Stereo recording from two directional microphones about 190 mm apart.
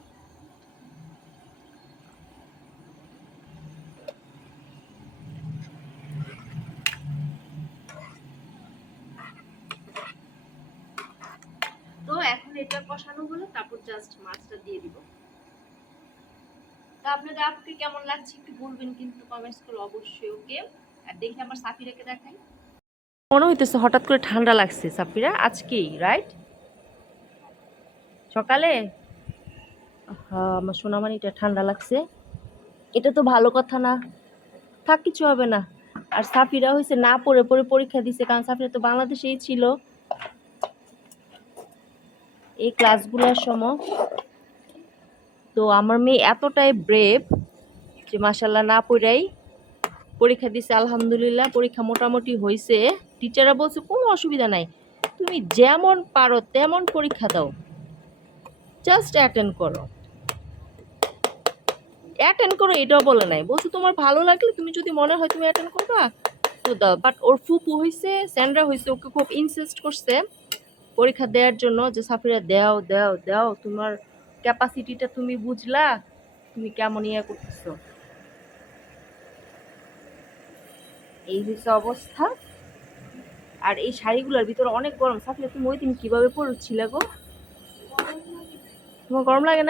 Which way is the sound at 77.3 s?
10° right (ahead or behind).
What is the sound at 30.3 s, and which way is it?
Speech, 15° left (ahead or behind).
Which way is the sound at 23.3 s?
20° right (ahead or behind).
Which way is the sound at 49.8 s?
35° right (ahead or behind).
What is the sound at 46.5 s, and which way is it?
Speech, 20° right (ahead or behind).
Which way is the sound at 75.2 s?
Centre (ahead or behind).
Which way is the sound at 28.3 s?
5° left (ahead or behind).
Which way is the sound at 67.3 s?
30° right (ahead or behind).